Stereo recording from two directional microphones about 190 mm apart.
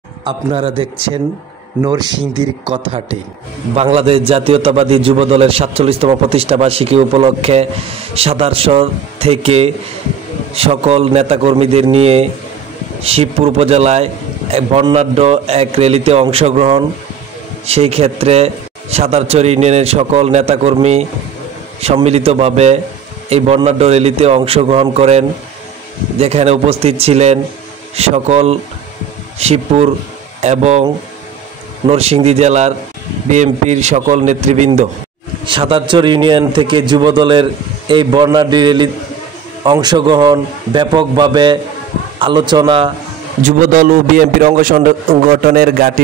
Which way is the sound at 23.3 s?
30° right (ahead or behind).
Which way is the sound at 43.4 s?
45° right (ahead or behind).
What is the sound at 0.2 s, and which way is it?
A man's voice, 30° right (ahead or behind).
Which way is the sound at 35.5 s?
25° right (ahead or behind).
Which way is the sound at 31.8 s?
30° right (ahead or behind).